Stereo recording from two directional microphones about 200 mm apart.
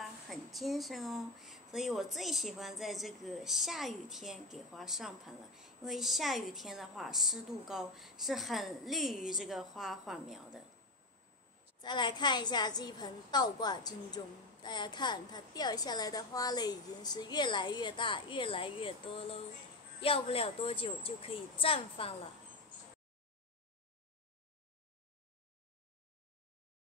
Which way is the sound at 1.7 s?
Centre (ahead or behind).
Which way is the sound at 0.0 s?
Centre (ahead or behind).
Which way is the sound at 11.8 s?
20° left (ahead or behind).